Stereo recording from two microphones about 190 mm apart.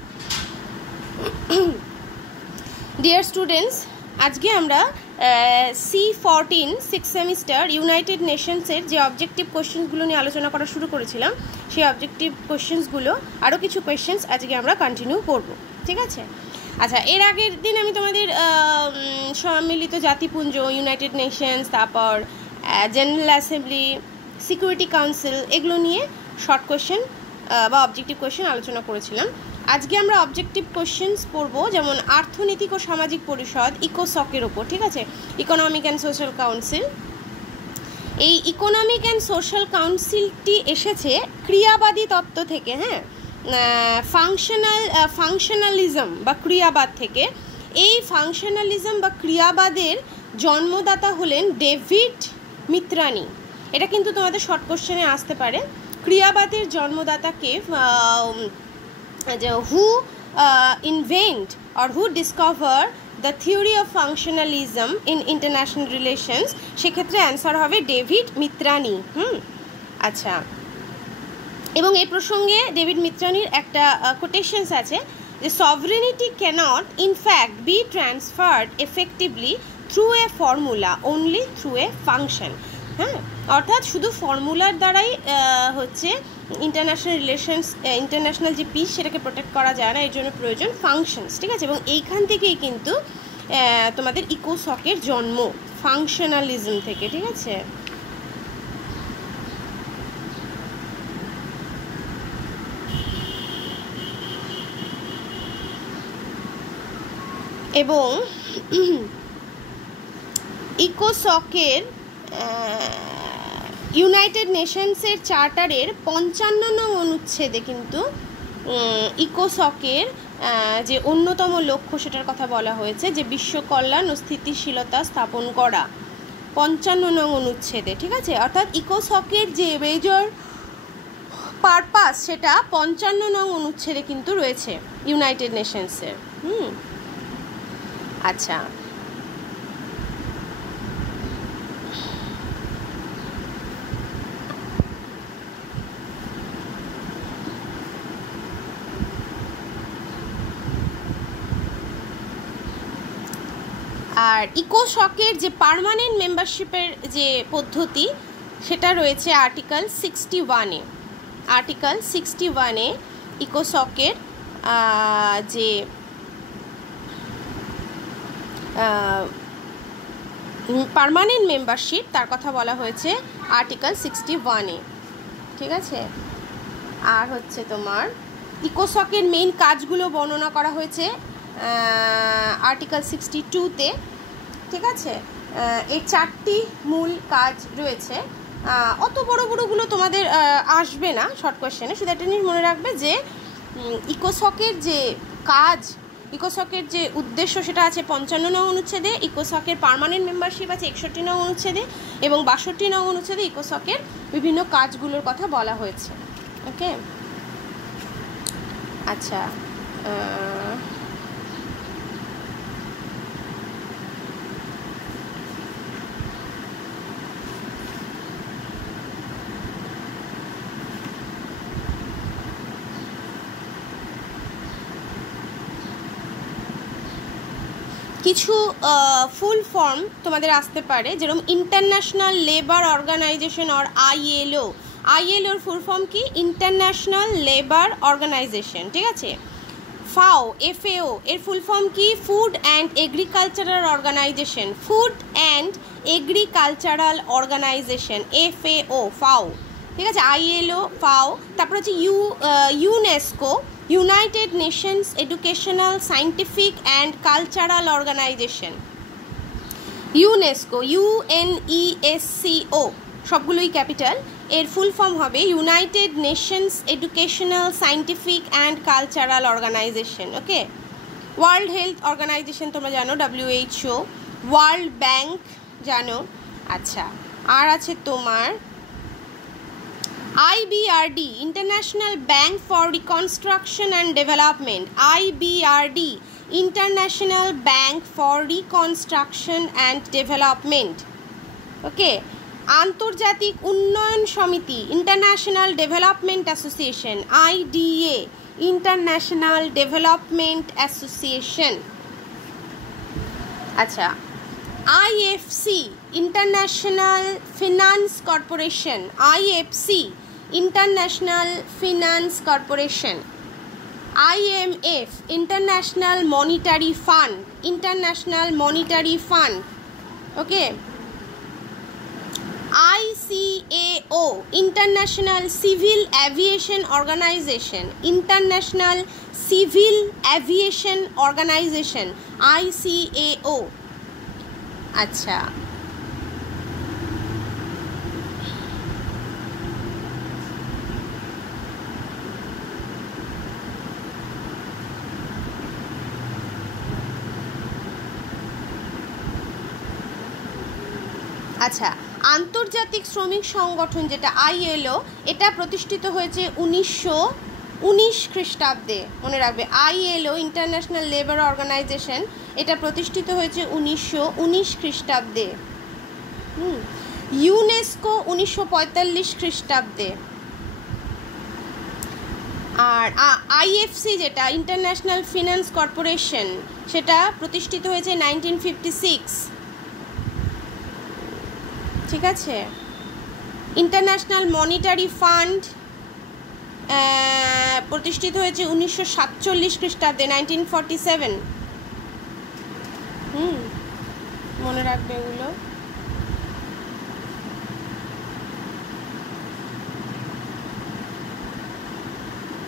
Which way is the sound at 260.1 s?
15° right (ahead or behind).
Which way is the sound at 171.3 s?
20° right (ahead or behind).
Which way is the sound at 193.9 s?
25° right (ahead or behind).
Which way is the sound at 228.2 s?
20° right (ahead or behind).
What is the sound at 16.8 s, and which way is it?
Speech, 20° right (ahead or behind).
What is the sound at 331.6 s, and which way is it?
Speech, 20° right (ahead or behind).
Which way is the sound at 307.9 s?
25° right (ahead or behind).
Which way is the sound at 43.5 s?
20° right (ahead or behind).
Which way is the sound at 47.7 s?
20° right (ahead or behind).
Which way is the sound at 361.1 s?
20° right (ahead or behind).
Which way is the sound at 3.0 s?
15° right (ahead or behind).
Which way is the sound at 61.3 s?
20° right (ahead or behind).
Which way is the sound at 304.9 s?
20° right (ahead or behind).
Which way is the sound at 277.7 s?
20° right (ahead or behind).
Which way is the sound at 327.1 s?
25° right (ahead or behind).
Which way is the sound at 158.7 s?
55° right (ahead or behind).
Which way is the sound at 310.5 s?
20° right (ahead or behind).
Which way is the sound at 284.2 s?
20° right (ahead or behind).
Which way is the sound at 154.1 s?
45° right (ahead or behind).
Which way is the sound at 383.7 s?
20° right (ahead or behind).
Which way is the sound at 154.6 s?
20° right (ahead or behind).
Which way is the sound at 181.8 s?
45° right (ahead or behind).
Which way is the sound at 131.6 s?
20° right (ahead or behind).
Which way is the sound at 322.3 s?
20° right (ahead or behind).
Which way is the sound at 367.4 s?
20° right (ahead or behind).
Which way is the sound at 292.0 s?
40° right (ahead or behind).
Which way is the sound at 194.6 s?
45° right (ahead or behind).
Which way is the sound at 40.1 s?
20° right (ahead or behind).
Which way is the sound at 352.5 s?
20° right (ahead or behind).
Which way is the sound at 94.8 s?
20° right (ahead or behind).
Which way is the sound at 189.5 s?
25° right (ahead or behind).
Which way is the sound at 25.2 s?
20° right (ahead or behind).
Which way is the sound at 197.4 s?
25° right (ahead or behind).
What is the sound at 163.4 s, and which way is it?
Speech, 20° right (ahead or behind).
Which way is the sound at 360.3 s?
45° right (ahead or behind).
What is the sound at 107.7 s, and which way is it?
A woman's voice, 20° right (ahead or behind).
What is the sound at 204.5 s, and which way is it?
A woman's voice, 20° right (ahead or behind).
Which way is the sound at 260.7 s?
15° right (ahead or behind).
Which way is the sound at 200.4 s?
10° right (ahead or behind).